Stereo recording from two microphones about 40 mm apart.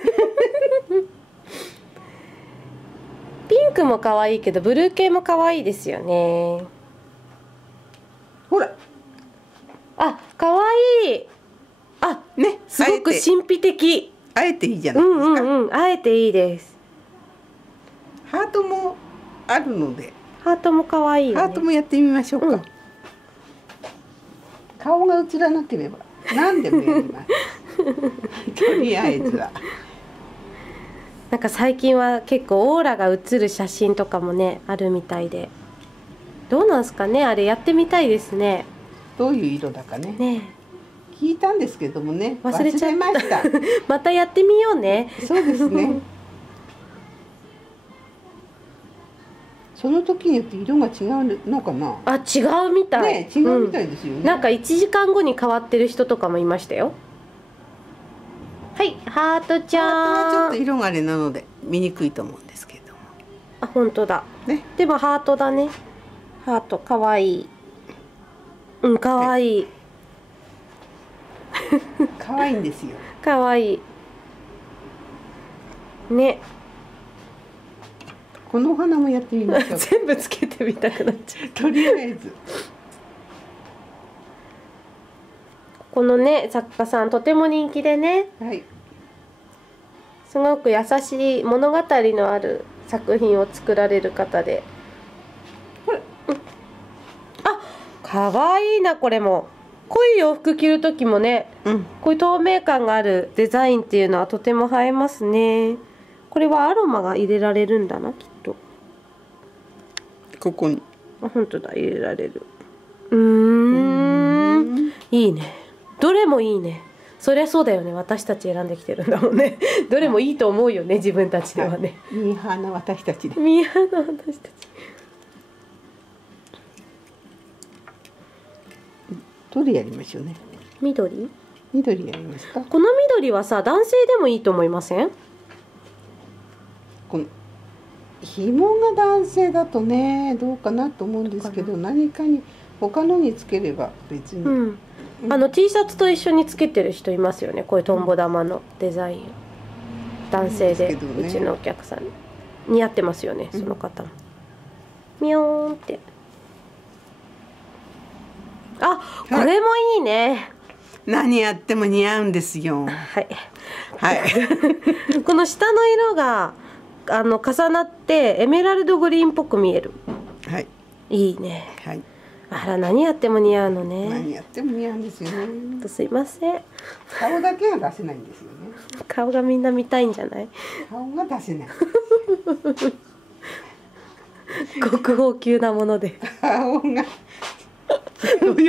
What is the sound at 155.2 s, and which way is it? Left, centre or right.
Speech, centre.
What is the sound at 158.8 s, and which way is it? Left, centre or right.
Speech, centre.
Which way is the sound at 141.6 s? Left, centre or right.
Centre.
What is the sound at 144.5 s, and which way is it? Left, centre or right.
Speech, centre.